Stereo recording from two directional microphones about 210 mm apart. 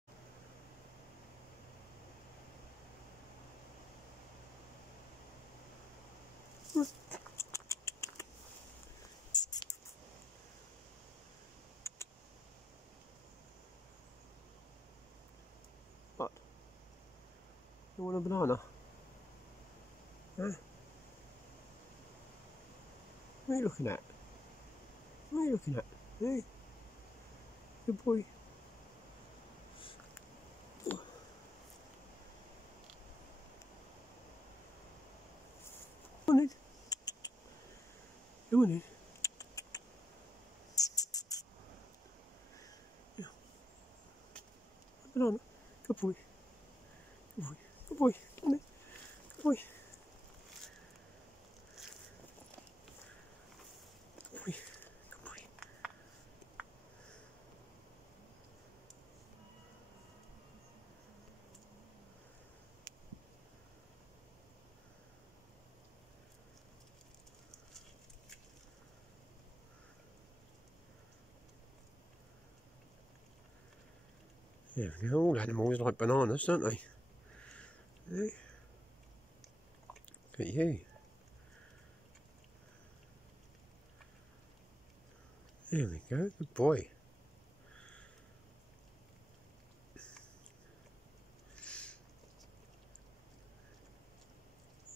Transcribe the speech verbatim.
What? You want a banana? Huh? What are you looking at? What are you looking at? Hey? Good boy. Come on in. Come on in. Yeah. Banana. Good boy. Good boy. Good boy. Come on in. Good boy. Good boy. Good boy. There we go, all animals like bananas, don't they? Hey. Look at you. There we go, good boy.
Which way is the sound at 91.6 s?
5° left (ahead or behind).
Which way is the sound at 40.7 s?
15° left (ahead or behind).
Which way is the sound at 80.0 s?
5° left (ahead or behind).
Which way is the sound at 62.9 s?
15° right (ahead or behind).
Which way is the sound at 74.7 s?
5° left (ahead or behind).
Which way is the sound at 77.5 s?
5° left (ahead or behind).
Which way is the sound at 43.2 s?
20° left (ahead or behind).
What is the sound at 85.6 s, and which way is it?
Speech, 5° left (ahead or behind).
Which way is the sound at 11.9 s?
15° left (ahead or behind).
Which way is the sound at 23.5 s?
15° left (ahead or behind).